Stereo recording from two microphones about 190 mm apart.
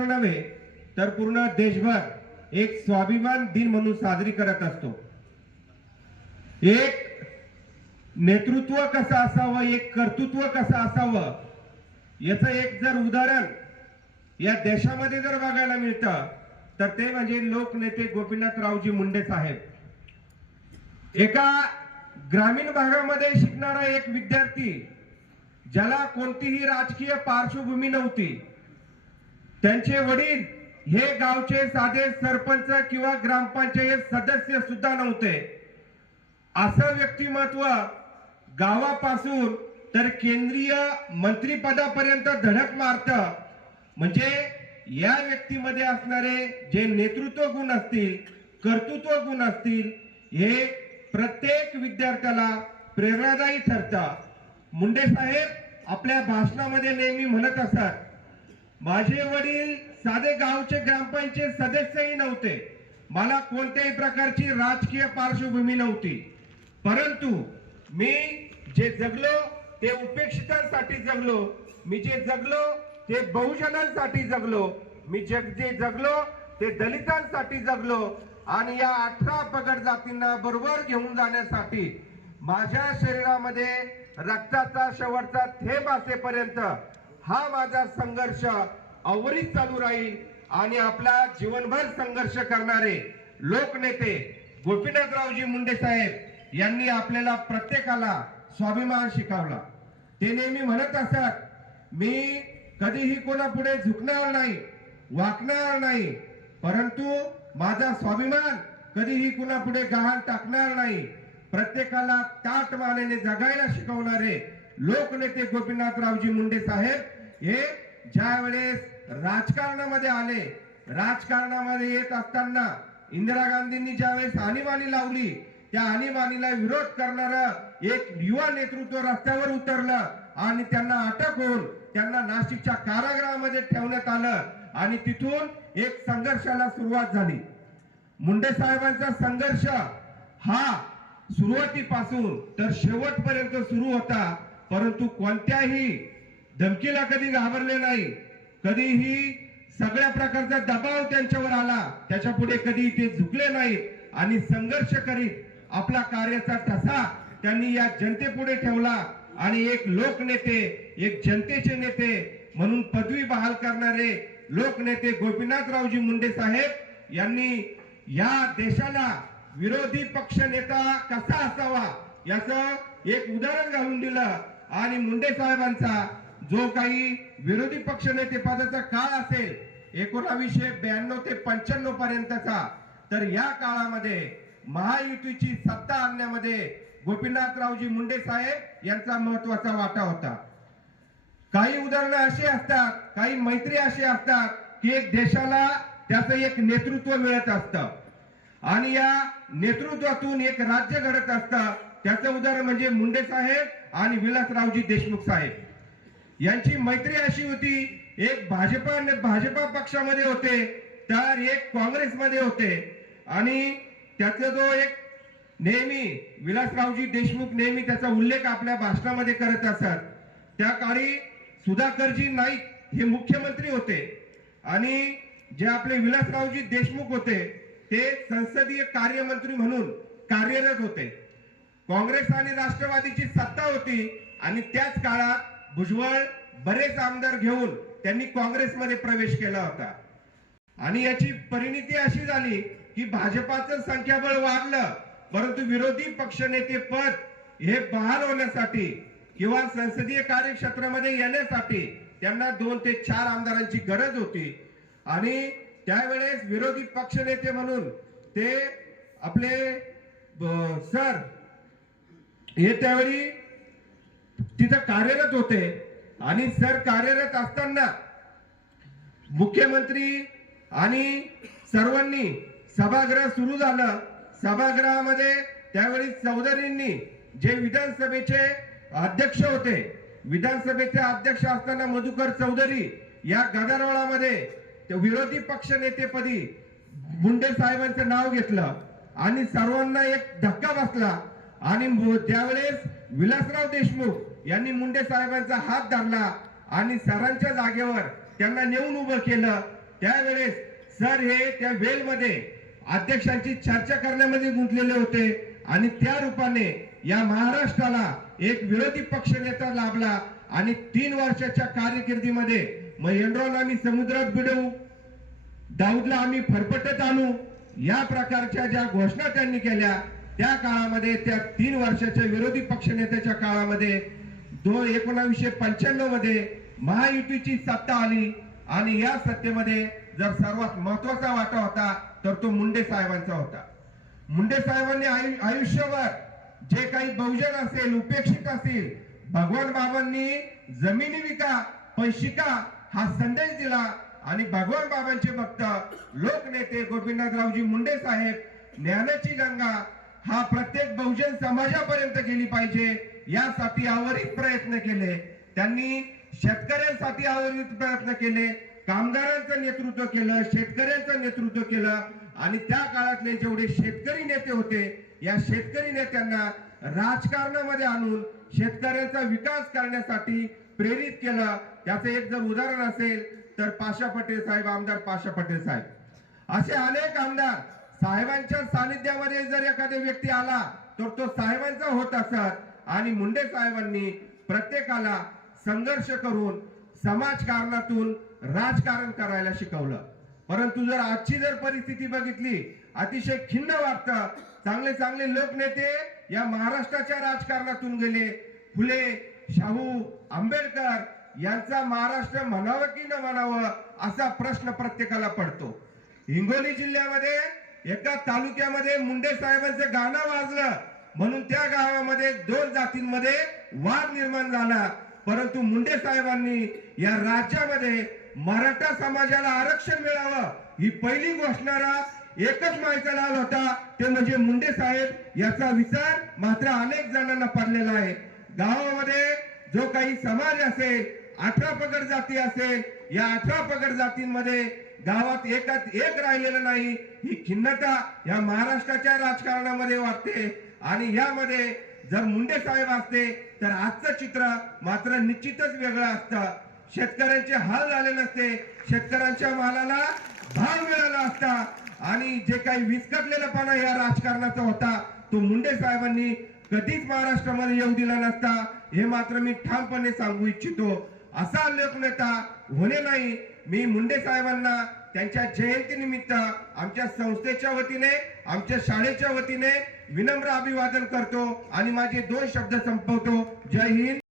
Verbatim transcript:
नव्हे तर पूर्ण देशभर एक स्वाभिमान दिन म्हणून साजरी करत असतो। एक नेतृत्व कसं असावं, एक कर्तृत्व कसं असावं याचं एक जर उदाहरण या देशामध्ये जर बघायला मिळतं तर ते म्हणजे लोकनेते गोपीनाथरावजी मुंडे साहेब। एका ग्रामीण भागामध्ये शिकणारा एक विद्यार्थी ज्याला कोणतीही राजकीय पार्श्वभूमी नव्हती, त्यांचे वडील हे गावचे साधे सरपंच किंवा ग्रामपंचायत सदस्य सुद्धा नव्हते, असं व्यक्तिमत्व गावापासून तर केंद्रीय मंत्रिपदापर्यंत धडक मारतं। म्हणजे या व्यक्तीमध्ये असणारे जे नेतृत्व गुण असतील, कर्तृत्व गुण असतील, हे प्रत्येक विद्यार्थ्याला प्रेरणादायी ठरतं। मुंडे साहेब आपल्या भाषणामध्ये नेहमी म्हणत असतात, माझे वडील साधे गावचे ग्रामपंचायत सदस्यही नव्हते, मला कोणत्याही प्रकारची राजकीय पार्श्वभूमी नव्हती, परंतु मी जे जगलो ते उपेक्षितांसाठी जगलो, मी जे जगलो ते बहुजनांसाठी जगलो, मी जग जे जगलो ते दलितांसाठी जगलो आणि या अठरा पगड जातींना बरोबर घेऊन जाण्यासाठी माझ्या शरीरामध्ये रक्ताचा शेवटचा थेंब असेपर्यंत हा माझा संघर्ष अविरत चालू राहील। आणि आपला जीवनभर संघर्ष करणारे लोकनेते गोपीनाथरावजी मुंडे साहेब यांनी आपल्याला प्रत्येकाला स्वाभिमान शिकवला। ते नेहमी म्हणत असतात, मी कधीही कोणापुढे झुकणार नाही, वाकणार नाही, परंतु माझा स्वाभिमान कधीही कुणापुढे गहाण टाकणार नाही। प्रत्येकाला ताठ मानेने जगायला शिकवणारे लोकनेते गोपीनाथरावजी मुंडे साहेब हे ज्या वेळेस राजकारणामध्ये आले, राजकारणामध्ये येत असताना इंदिरा गांधींनी ज्यावेळेस आणीबाणी लावली, त्या आणीबाणीला विरोध करणारं एक युवा नेतृत्व रस्त्यावर उतरलं आणि त्यांना अटक होऊन त्यांना नाशिकच्या कारागृहामध्ये ठेवण्यात आलं आणि तिथून एक संघर्षाला सुरुवात झाली। मुंडे साहेबांचा संघर्ष हा सुरुवातीपासून तर शेवटपर्यंत सुरू होता, परंतु कोणत्याही धमकीला कधी घाबरले नाही, कधीही सगळ्या प्रकारचा दबाव त्यांच्यावर आला त्याच्या पुढे कधी ते झुकले नाही आणि संघर्ष करीत आपला कार्याचा ठसा त्यांनी या जनतेपुढे ठेवला। आणि एक लोकनेते, एक जनतेचे नेते म्हणून पदवी बहाल करणारे लोकनेते गोपीनाथरावजी मुंडे साहेब यांनी या देशाला विरोधी पक्ष नेता कसा असावा याचं एक उदाहरण घालून दिलं। आणि मुंडे साहेबांचा जो काही विरोधी पक्ष नेते पदाचा काळ असेल एकोणावीसशे ब्याण्णव ते पंच्याण्णव पर्यंतचा, तर या काळामध्ये महायुतीची सत्ता आणण्यामध्ये गोपीनाथरावजी मुंडे साहेब यांचा महत्वाचा वाटा होता। काही उदाहरणं अशी असतात, काही मैत्री अशी असतात की एक देशाला त्याचं एक नेतृत्व मिळत असतं आणि या नेतृत्वातून एक राज्य घडत असतं। त्याचं उदाहरण म्हणजे मुंडे साहेब आणि विलासरावजी देशमुख साहेब यांची मैत्री अशी होती, एक भाजपा भाजपा पक्षामध्ये होते तर एक काँग्रेसमध्ये होते आणि त्याचा जो एक नेहमी विलासरावजी देशमुख नेहमी त्याचा उल्लेख आपल्या भाषणामध्ये करत असत, त्या काळी सुधाकरजी नाईक हे मुख्यमंत्री होते आणि जे आपले विलासरावजी देशमुख होते ते संसदीय कार्यमंत्री म्हणून कार्यरत होते। काँग्रेस आणि राष्ट्रवादीची सत्ता होती आणि त्याच काळात भुजबळ बरेच आमदार घेऊन त्यांनी काँग्रेसमध्ये प्रवेश केला होता। आणि याची परिणिती अशी झाली की भाजपाचं संख्याबळ वाढलं, परंतु विरोधी पक्षनेते पद हे बहाल होण्यासाठी किंवा संसदीय कार्यक्षेत्रामध्ये येण्यासाठी त्यांना दोन ते चार आमदारांची गरज होती. आणि त्यावेळेस विरोधी पक्षनेते म्हणून ते आपले सर हे त्यावेळी तिथं कार्यरत होते. आणि सर कार्यरत असताना मुख्यमंत्री आणि सर्वांनी सभागृह सुरू झालं. सभागृहामध्ये त्यावेळी चौधरींनी जे विधानसभेचे अध्यक्ष होते, विधानसभेचे अध्यक्ष असताना मधुकर चौधरी या गदारोळामध्ये विरोधी पक्षनेतेपदी मुंडे साहेबांचं नाव घेतलं आणि सर्वांना एक धक्का बसला. आणि त्यावेळेस विलासराव देशमुख यांनी मुंडे साहेबांचा हात धरला आणि सरांच्या जागेवर त्यांना नेऊन उभं केलं. त्यावेळेस सर हे त्या वेलमध्ये अध्यक्षांची चर्चा करण्यामध्ये गुंतलेले होते आणि त्या रूपाने या महाराष्ट्राला एक विरोधी पक्षनेता लाभला. आणि तीन वर्षाच्या कारकिर्दीमध्ये मग एनरॉन आम्ही समुद्रात बुडवू, दाऊदला आम्ही फरफटत आणू, या प्रकारच्या ज्या घोषणा त्यांनी केल्या त्या काळामध्ये, त्या तीन वर्षाच्या विरोधी पक्षनेत्याच्या काळामध्ये दोन एकोणावीसशे पंच्याण्णव मध्ये महायुतीची सत्ता आली. आणि या सत्तेमध्ये जर सर्वात महत्वाचा वाटा होता तर तो मुंडे साहेबांचा होता. मुंडे साहेबांनी आयुष्यभर जे काही बहुजन असेल, उपेक्षित असेल, भगवान बाबांनी जमिनी विका पण शिका हा संदेश दिला. आणि भगवान बाबांचे भक्त लोकनेते गोपीनाथरावजी मुंडे साहेब ज्ञानाची गंगा हा प्रत्येक बहुजन समाजापर्यंत गेली पाहिजे यासाठी अविरत प्रयत्न केले. त्यांनी शेतकऱ्यांसाठी अविरत प्रयत्न केले, कामगारांचं नेतृत्व केलं, शेतकऱ्यांचं नेतृत्व केलं. आणि त्या काळातले जेवढे शेतकरी नेते होते या शेतकरी नेत्यांना राजकारणामध्ये आणून शेतकऱ्यांचा विकास करण्यासाठी प्रेरित केलं. त्याचं एक जर उदाहरण असेल तर पाशा पटेल साहेब, आमदार पाशा पटेल साहेब, असे अनेक आमदार साहेबांच्या सानिध्यामध्ये जर एखादा व्यक्ती आला तर तो साहेबांचा होत असत. आणि मुंडे साहेबांनी प्रत्येकाला संघर्ष करून समाजकारणातून राजकारण करायला शिकवलं. परंतु जर आजची जर परिस्थिती बघितली अतिशय खिन्न वाटतं. चांगले चांगले लोकनेते या महाराष्ट्राच्या राजकारणातून गेले. फुले, शाहू, आंबेडकर यांचा महाराष्ट्र म्हणावं की न म्हणावं असा प्रश्न प्रत्येकाला पडतो. हिंगोली जिल्ह्यामध्ये एका तालुक्यामध्ये मुंडे साहेबांचं गाणं वाजलं म्हणून त्या गावामध्ये दोन जातींमध्ये वाद निर्माण झाला. परंतु मुंडे साहेबांनी या राज्यामध्ये मराठा समाजाला आरक्षण मिळावं ही पहिली घोषणारा एकच मार्ग लावला होता, ते म्हणजे मुंडे साहेब. याचा विचार मात्र अनेक जणांना पडलेला आहे. गावामध्ये जो काही समाज असेल, अठरा पगड जाती असेल, या अठरा पगड जातींमध्ये गावात एकात एक राहिलेलं नाही. ही खिन्नता या महाराष्ट्राच्या राजकारणामध्ये वाटते. आणि यामध्ये जर मुंडे साहेब असते तर आजचं चित्र मात्र निश्चितच वेगळं असतं. शेतकऱ्यांचे हाल झाले नसते, शेतकऱ्यांच्या मालाला भाव मिळाला असता. आणि जे काही विस्कटलेलापणा या राजकारणाचा होता तो मुंडे साहेबांनी कधीच महाराष्ट्रामध्ये येऊ दिला नसता, हे मात्र मी ठामपणे सांगू इच्छितो. असा लोकनेता होणे नाही. मी मुंडे साहेबांना त्यांच्या जयंतीनिमित्त आमच्या संस्थेच्या वतीने, आमच्या शाळेच्या वतीने विनम्र अभिवादन करतो आणि माझे दोन शब्द संपवतो. जय हिंद.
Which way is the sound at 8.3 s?
20° right (ahead or behind).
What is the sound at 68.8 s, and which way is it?
A man's voice, 40° right (ahead or behind).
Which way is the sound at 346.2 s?
15° right (ahead or behind).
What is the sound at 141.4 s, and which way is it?
A man's voice, 30° right (ahead or behind).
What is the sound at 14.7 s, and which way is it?
A man's voice, 20° right (ahead or behind).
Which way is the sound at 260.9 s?
20° right (ahead or behind).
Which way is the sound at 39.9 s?
25° right (ahead or behind).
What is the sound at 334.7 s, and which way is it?
A man's voice, 20° right (ahead or behind).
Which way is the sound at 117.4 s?
15° right (ahead or behind).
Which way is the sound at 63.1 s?
25° right (ahead or behind).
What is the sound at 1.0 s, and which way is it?
A man's voice, 20° right (ahead or behind).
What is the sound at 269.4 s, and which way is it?
A man's voice, 20° right (ahead or behind).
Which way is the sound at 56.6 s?
30° right (ahead or behind).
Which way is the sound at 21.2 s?
20° right (ahead or behind).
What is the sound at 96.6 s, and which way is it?
A man's voice, 20° right (ahead or behind).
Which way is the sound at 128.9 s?
15° right (ahead or behind).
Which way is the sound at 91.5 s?
40° right (ahead or behind).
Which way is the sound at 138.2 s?
15° right (ahead or behind).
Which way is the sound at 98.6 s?
20° right (ahead or behind).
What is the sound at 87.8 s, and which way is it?
A man's voice, 35° right (ahead or behind).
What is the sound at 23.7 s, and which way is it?
A man's voice, 20° right (ahead or behind).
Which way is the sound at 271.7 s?
25° right (ahead or behind).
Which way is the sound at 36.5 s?
20° right (ahead or behind).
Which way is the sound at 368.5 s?
15° right (ahead or behind).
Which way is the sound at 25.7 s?
15° right (ahead or behind).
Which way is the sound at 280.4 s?
20° right (ahead or behind).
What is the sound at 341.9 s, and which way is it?
A man's voice, 15° right (ahead or behind).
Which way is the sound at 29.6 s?
15° right (ahead or behind).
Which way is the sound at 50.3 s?
20° left (ahead or behind).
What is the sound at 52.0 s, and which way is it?
A man's voice, 25° right (ahead or behind).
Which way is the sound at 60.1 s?
30° right (ahead or behind).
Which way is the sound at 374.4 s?
15° right (ahead or behind).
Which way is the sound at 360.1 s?
25° right (ahead or behind).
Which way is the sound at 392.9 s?
15° right (ahead or behind).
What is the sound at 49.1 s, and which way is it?
A man's voice, 20° right (ahead or behind).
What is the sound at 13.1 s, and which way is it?
A man's voice, 20° right (ahead or behind).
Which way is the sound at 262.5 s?
25° right (ahead or behind).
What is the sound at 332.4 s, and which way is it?
A man's voice, 20° right (ahead or behind).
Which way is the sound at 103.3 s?
20° right (ahead or behind).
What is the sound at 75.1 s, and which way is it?
A man's voice, 35° right (ahead or behind).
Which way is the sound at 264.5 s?
25° right (ahead or behind).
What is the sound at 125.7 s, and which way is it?
A man's voice, 20° right (ahead or behind).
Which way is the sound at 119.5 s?
15° right (ahead or behind).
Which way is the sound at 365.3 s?
15° right (ahead or behind).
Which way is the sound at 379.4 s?
15° right (ahead or behind).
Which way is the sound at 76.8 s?
15° left (ahead or behind).